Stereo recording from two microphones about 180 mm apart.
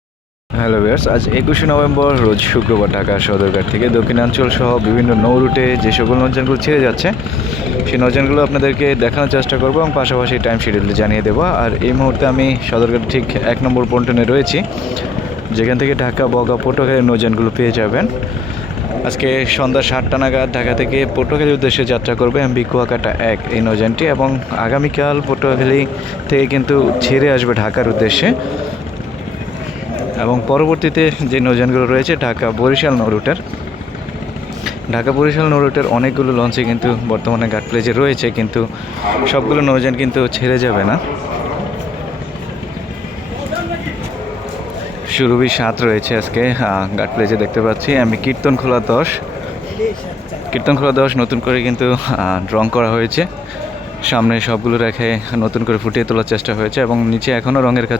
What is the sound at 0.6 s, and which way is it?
Speech, 20° left (ahead or behind).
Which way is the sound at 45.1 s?
5° right (ahead or behind).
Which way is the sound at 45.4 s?
5° right (ahead or behind).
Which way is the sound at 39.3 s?
5° left (ahead or behind).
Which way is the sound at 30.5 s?
5° left (ahead or behind).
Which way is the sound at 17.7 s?
5° left (ahead or behind).